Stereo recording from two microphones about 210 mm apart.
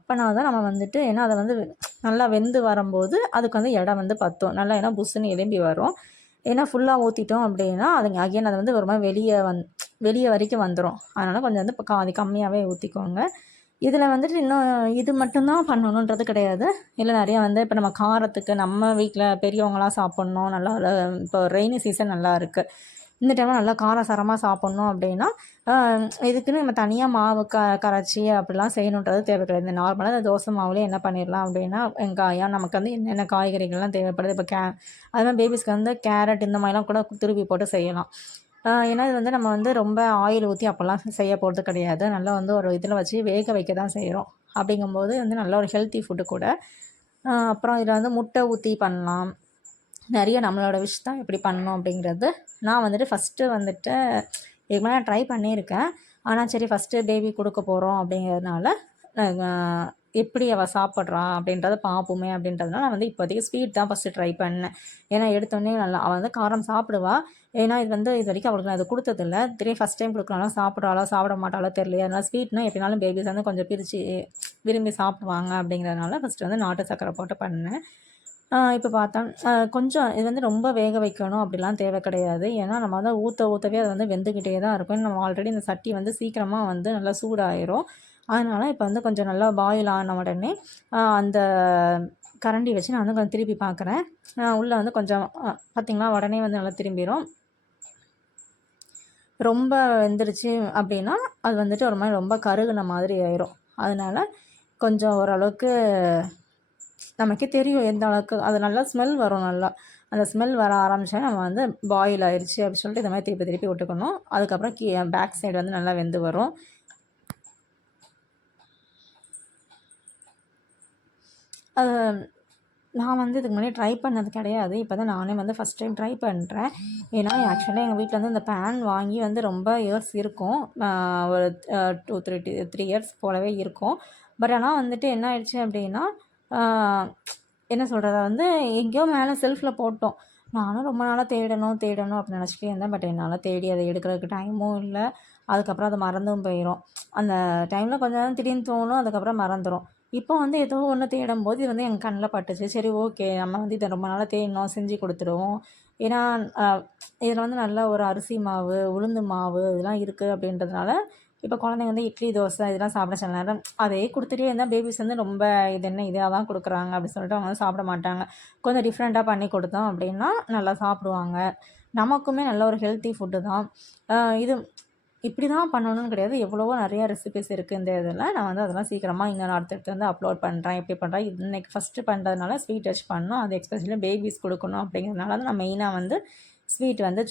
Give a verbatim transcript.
அப்போனா தான் நம்ம வந்துட்டு ஏன்னா அதை வந்து நல்லா வெந்து வரும்போது அதுக்கு வந்து இடம் வந்து பற்றும் நல்லா ஏன்னா புஷ்ஷுன்னு எலும்பி வரும். ஏன்னா ஃபுல்லாக ஊற்றிட்டோம் அப்படின்னா அதுங்க அகைன் அது வந்து ஒரு மாதிரி வெளியே வந் வெளியே வரைக்கும் வந்துடும். அதனால் கொஞ்சம் வந்து இப்போ அது கம்மியாகவே ஊற்றிக்கோங்க. இதில் வந்துட்டு இன்னும் இது மட்டும்தான் பண்ணணுன்றது கிடையாது. இல்லை நிறையா வந்து இப்போ நம்ம காரத்துக்கு நம்ம வீட்டில் பெரியவங்களாம் சாப்பிட்ணும் நல்லா இப்போ ரெய்னி சீசன் நல்லா இருக்குது. இந்த டைமில் நல்லா காரசாரமாக சாப்பிட்ணும் அப்படின்னா இதுக்குன்னு நம்ம தனியாக மாவு க கரைச்சி அப்படிலாம் செய்யணுன்றது தேவை கிடையாது. இந்த நார்மலாக இந்த தோசை மாவுலேயே என்ன பண்ணிடலாம் அப்படின்னா வெங்காயம் நமக்கு வந்து என்னென்ன காய்கறிகள்லாம் தேவைப்படுது. இப்போ கே அது மாதிரி பேபிஸ்க்கு வந்து கேரட் இந்த மாதிரிலாம் கூட திருப்பி போட்டு செய்யலாம். ஏன்னா இது வந்து நம்ம வந்து ரொம்ப ஆயில் ஊற்றி அப்போல்லாம் செய்ய போகிறது கிடையாது. நல்லா வந்து ஒரு இதில் வச்சு வேக வைக்க தான் செய்கிறோம். அப்படிங்கும்போது வந்து நல்ல ஒரு ஹெல்த்தி ஃபுட்டு கூட. அப்புறம் இதில் வந்து முட்டை ஊற்றி பண்ணலாம். நிறைய நம்மளோட விஷ் தான் எப்படி பண்ணணும் அப்படிங்கிறது. நான் வந்துட்டு ஃபஸ்ட்டு வந்துட்டு இதுக்கு மேலே ட்ரை பண்ணியிருக்கேன். ஆனால் சரி ஃபஸ்ட்டு பேபி கொடுக்க போகிறோம் அப்படிங்கிறதுனால எப்படி அவள் சாப்பிட்றா அப்படின்றத பார்ப்போமே அப்படின்றதுனால நான் வந்து இப்போதைக்கு ஸ்வீட் தான் ஃபஸ்ட்டு ட்ரை பண்ணேன். ஏன்னா எடுத்தோடனே நல்லா அவள் வந்து காரம் சாப்பிடுவா. ஏன்னா இது வந்து இது வரைக்கும் அவளுக்கு நான் அது கொடுத்ததில்ல. திரும்பி ஃபஸ்ட் டைம் கொடுக்குறாலும் சாப்பிட்றாளோ சாப்பிட மாட்டாலோ தெரியலையா. அதனால் ஸ்வீட்னால் எப்படினாலும் பேபிஸ் வந்து கொஞ்சம் பிரித்து விரும்பி சாப்பிடுவாங்க அப்படிங்கிறதுனால ஃபஸ்ட்டு வந்து நாட்டு சக்கரை போட்டு பண்ணேன். இப்போ பார்த்தா கொஞ்சம் இது வந்து ரொம்ப வேக வைக்கணும் அப்படிலாம் தேவை கிடையாது. ஏன்னா நம்ம வந்து ஊற்ற ஊற்றவே அது வந்து வெந்துக்கிட்டே தான் இருக்கும். நம்ம ஆல்ரெடி இந்த சட்டி வந்து சீக்கிரமாக வந்து நல்லா சூடாயிரும். அதனால் இப்போ வந்து கொஞ்சம் நல்லா பாயில் ஆன உடனே அந்த கரண்டி வச்சு நான் வந்து கொஞ்சம் திருப்பி பார்க்குறேன். உள்ளே வந்து கொஞ்சம் பார்த்திங்களா உடனே வந்து நல்லா திரும்பிடும். ரொம்ப வெந்துருச்சு அப்படின்னா அது வந்துட்டு ஒரு மாதிரி ரொம்ப கருகுன மாதிரி ஆயிரும். அதனால் கொஞ்சம் ஓரளவுக்கு நமக்கே தெரியும் எந்த அளவுக்கு அது நல்லா ஸ்மெல் வரும். நல்லா அந்த ஸ்மெல் வர ஆரம்பித்தா நம்ம வந்து பாயில் ஆயிடுச்சு அப்படின்னு சொல்லிட்டு இந்த மாதிரி திருப்பி திருப்பி விட்டுக்கணும். அதுக்கப்புறம் கீ பேக் சைடு வந்து நல்லா வெந்து வரும். அது நான் வந்து இதுக்கு முன்னாடி ட்ரை பண்ணது கிடையாது. இப்போ தான் நானே வந்து ஃபஸ்ட் டைம் ட்ரை பண்ணுறேன். ஏன்னா ஆக்சுவலாக எங்கள் வீட்டில் வந்து இந்த பேன் வாங்கி வந்து ரொம்ப இயர்ஸ் இருக்கும். ஒரு டூ த்ரீ த்ரீ இயர்ஸ் போலவே இருக்கும். பட் ஆனால் வந்துட்டு என்ன ஆயிடுச்சு அப்படின்னா என்ன சொல்கிறத வந்து எங்கேயோ மேலே செல்ஃபில் போட்டோம். நானும் ரொம்ப நாளாக தேடணும் தேடணும் அப்படின்னு நினச்சிட்டே இருந்தேன். பட் என்னால் தேடி அதை எடுக்கிறதுக்கு டைமும் இல்லை. அதுக்கப்புறம் அது மறந்தும் போயிடும். அந்த டைமில் கொஞ்சம் நேரம் திடீர்னு தோணும், அதுக்கப்புறம் மறந்துடும். இப்போ வந்து ஏதோ ஒன்று தேடும் போது இது வந்து எங்கள் கண்ணில் பட்டுச்சு. சரி ஓகே நம்ம வந்து இதை ரொம்ப நாளாக தேடணும் செஞ்சு கொடுத்துடுவோம். ஏன்னா இதில் வந்து நல்ல ஒரு அரிசி மாவு உளுந்து மாவு இதெல்லாம் இருக்குது அப்படின்றதுனால இப்போ குழந்தைங்க வந்து இட்லி தோசை இதெல்லாம் சாப்பிட சில நேரம் அதே கொடுத்துட்டே இருந்தால் பேபிஸ் வந்து ரொம்ப இது என்ன இதாக தான் கொடுக்குறாங்க அப்படின்னு சொல்லிட்டு அவங்க வந்து சாப்பிட மாட்டாங்க. கொஞ்சம் டிஃப்ரெண்ட்டாக பண்ணி கொடுத்தோம் அப்படின்னா நல்லா சாப்பிடுவாங்க. நமக்குமே நல்ல ஒரு ஹெல்த்தி ஃபுட்டு தான் இது. இப்படி தான் பண்ணணும்னு கிடையாது. எவ்வளவோ நிறையா ரெசிபிஸ் இருக்குது இந்த இதில். நான் வந்து அதெல்லாம் சீக்கிரமாக இன்னொரு அடுத்தடுத்து வந்து அப்லோட் பண்ணுறேன். எப்படி பண்ணுறேன் இன்றைக்கி ஃபஸ்ட்டு பண்ணுறதுனால ஸ்வீட் டச் பண்ணணும். அது எக்ஸ்பெஷலி பேபிஸ் கொடுக்கணும் அப்படிங்கிறதுனால தான் நான் மெயினாக வந்து ஸ்வீட் வந்து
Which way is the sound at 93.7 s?
15° left (ahead or behind).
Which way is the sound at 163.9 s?
10° left (ahead or behind).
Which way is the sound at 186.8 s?
10° left (ahead or behind).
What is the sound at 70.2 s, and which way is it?
A woman's voice, 15° left (ahead or behind).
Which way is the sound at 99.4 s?
10° left (ahead or behind).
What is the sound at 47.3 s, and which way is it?
A woman's voice, 10° left (ahead or behind).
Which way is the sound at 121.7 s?
10° left (ahead or behind).